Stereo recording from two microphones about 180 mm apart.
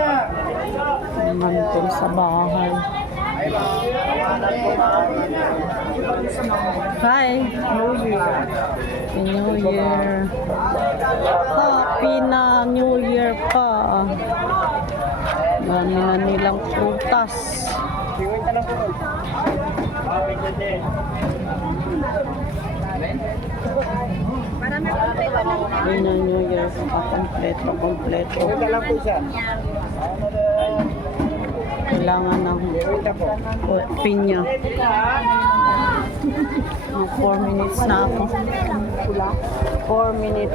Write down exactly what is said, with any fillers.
Nandun sa bahay. Hi! New Year! New Year! Happy na New Year pa! Dami na nilang prutas. Happy na New Year pa. Kompleto, kompleto. Kailangan ng pinya. four minutes na ako. four minutes.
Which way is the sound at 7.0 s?
80° left.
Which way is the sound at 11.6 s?
75° left (ahead or behind).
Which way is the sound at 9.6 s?
65° left (ahead or behind).